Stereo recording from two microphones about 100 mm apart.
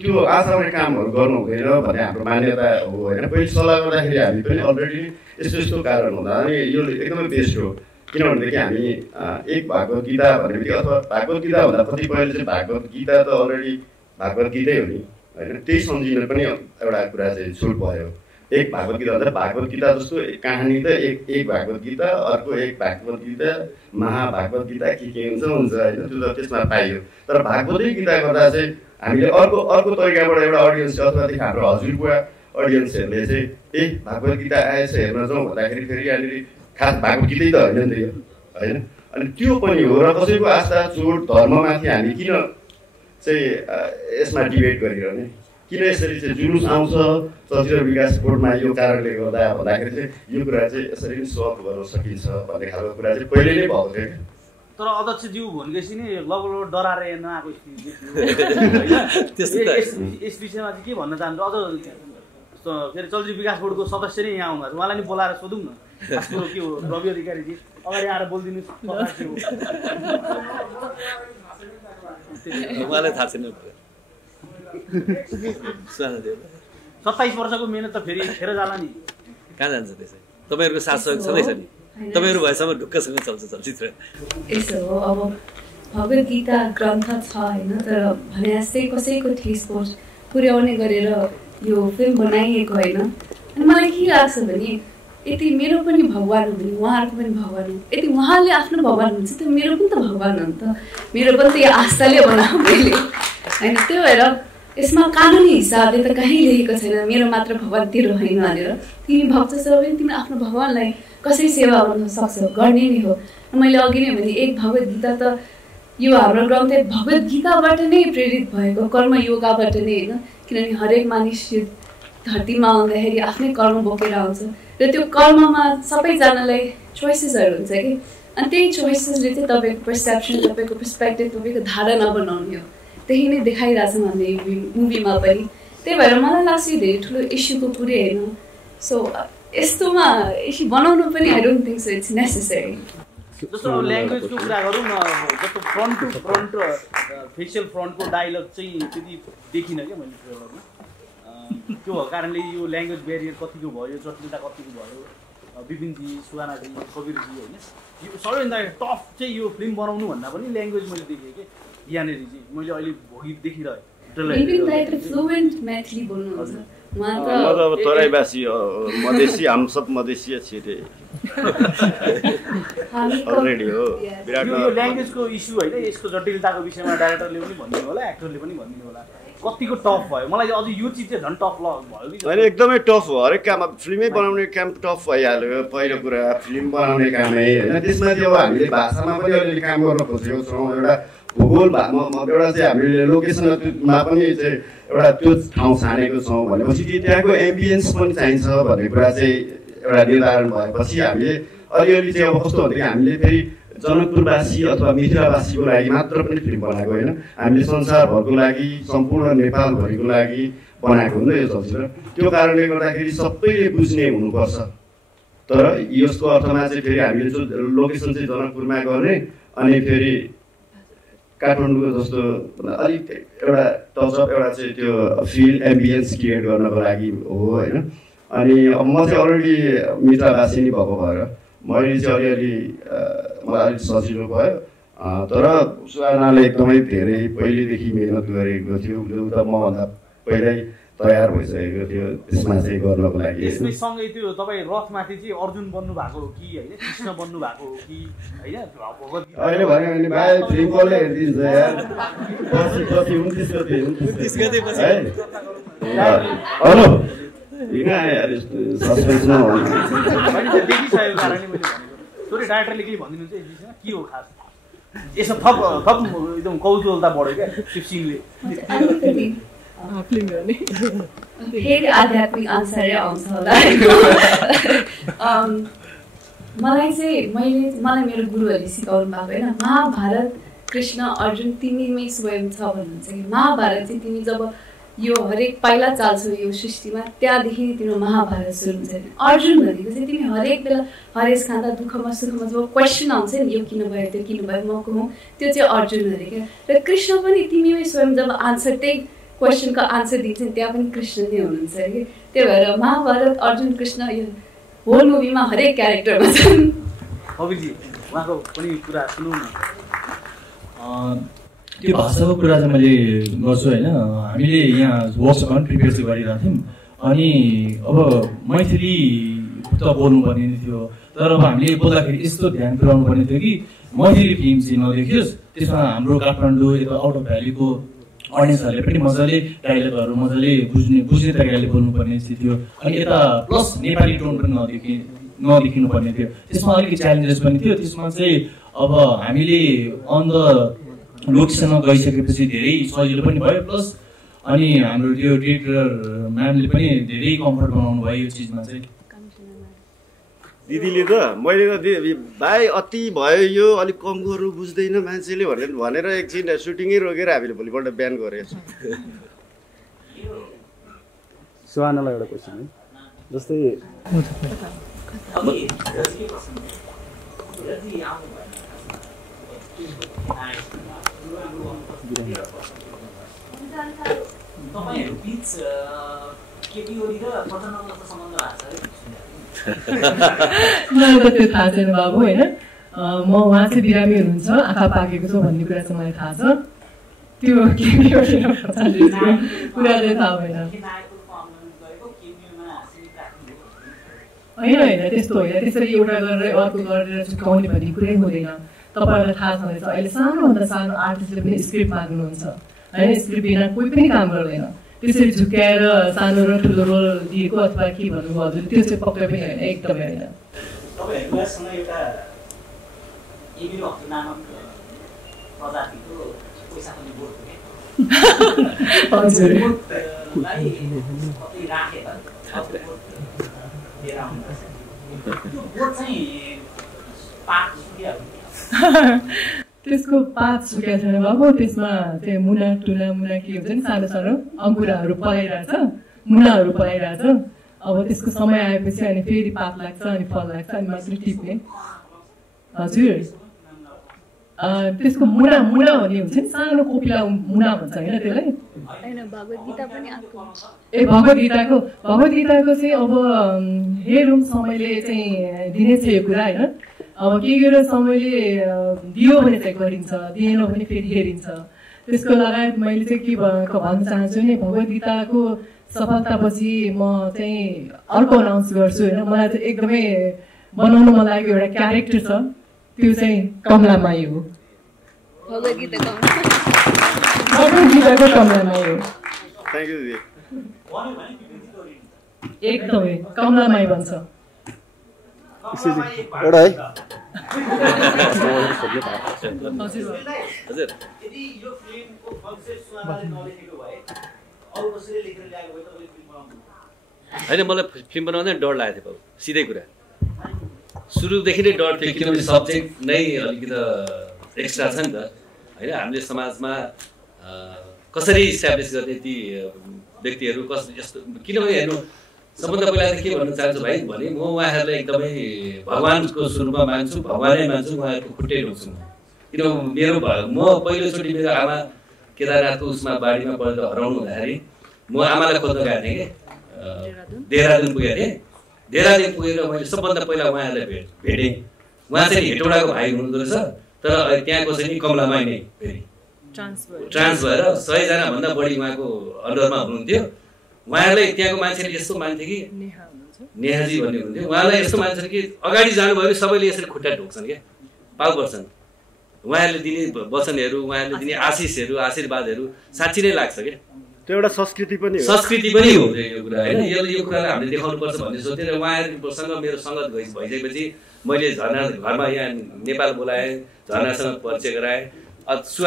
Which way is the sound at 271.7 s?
10° right (ahead or behind).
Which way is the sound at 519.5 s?
Centre (ahead or behind).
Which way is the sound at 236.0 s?
5° right (ahead or behind).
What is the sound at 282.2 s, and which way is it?
A woman's voice, 15° right (ahead or behind).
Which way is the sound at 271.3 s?
Centre (ahead or behind).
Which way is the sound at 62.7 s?
15° right (ahead or behind).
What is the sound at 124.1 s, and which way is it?
Speech, 15° right (ahead or behind).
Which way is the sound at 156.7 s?
50° left (ahead or behind).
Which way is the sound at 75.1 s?
40° right (ahead or behind).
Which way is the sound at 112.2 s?
20° right (ahead or behind).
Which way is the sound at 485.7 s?
30° left (ahead or behind).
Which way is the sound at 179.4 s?
15° right (ahead or behind).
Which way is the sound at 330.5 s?
20° right (ahead or behind).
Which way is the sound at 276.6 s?
10° right (ahead or behind).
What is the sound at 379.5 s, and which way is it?
Speech, 20° right (ahead or behind).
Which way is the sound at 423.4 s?
30° right (ahead or behind).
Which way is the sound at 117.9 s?
5° right (ahead or behind).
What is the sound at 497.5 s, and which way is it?
A man's voice, 10° right (ahead or behind).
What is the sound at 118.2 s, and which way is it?
A woman's voice, 10° right (ahead or behind).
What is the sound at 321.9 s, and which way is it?
A man's voice, 20° right (ahead or behind).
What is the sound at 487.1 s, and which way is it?
Speech, centre (ahead or behind).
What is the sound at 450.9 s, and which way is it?
Speech, 10° right (ahead or behind).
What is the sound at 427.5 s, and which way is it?
Speech, 15° left (ahead or behind).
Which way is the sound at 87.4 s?
15° right (ahead or behind).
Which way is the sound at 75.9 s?
25° right (ahead or behind).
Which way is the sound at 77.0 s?
10° right (ahead or behind).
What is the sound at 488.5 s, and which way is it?
A woman's voice, 10° right (ahead or behind).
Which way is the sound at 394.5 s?
10° right (ahead or behind).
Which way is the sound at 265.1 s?
20° right (ahead or behind).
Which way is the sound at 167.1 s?
5° right (ahead or behind).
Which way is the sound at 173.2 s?
10° right (ahead or behind).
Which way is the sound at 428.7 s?
10° right (ahead or behind).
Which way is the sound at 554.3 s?
15° left (ahead or behind).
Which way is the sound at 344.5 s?
15° right (ahead or behind).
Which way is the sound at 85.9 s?
Centre (ahead or behind).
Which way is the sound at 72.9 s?
25° right (ahead or behind).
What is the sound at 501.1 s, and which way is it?
A man's voice, 10° right (ahead or behind).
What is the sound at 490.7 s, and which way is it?
Speech, 20° right (ahead or behind).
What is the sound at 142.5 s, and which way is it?
A woman's voice, 15° right (ahead or behind).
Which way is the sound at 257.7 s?
10° right (ahead or behind).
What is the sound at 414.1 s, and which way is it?
Speech, 5° left (ahead or behind).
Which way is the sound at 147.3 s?
5° right (ahead or behind).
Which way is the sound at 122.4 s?
10° right (ahead or behind).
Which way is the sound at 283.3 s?
10° right (ahead or behind).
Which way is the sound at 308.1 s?
Centre (ahead or behind).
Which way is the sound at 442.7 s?
10° right (ahead or behind).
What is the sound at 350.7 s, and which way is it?
A man's voice, 20° right (ahead or behind).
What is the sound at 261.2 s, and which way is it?
A woman's voice, 15° right (ahead or behind).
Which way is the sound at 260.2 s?
20° right (ahead or behind).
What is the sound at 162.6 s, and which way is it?
A woman's voice, 10° right (ahead or behind).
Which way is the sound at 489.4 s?
15° right (ahead or behind).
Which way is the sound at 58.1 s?
20° right (ahead or behind).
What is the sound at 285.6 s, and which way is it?
A woman's voice, 5° right (ahead or behind).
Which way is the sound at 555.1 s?
5° right (ahead or behind).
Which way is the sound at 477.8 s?
15° right (ahead or behind).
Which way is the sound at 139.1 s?
Centre (ahead or behind).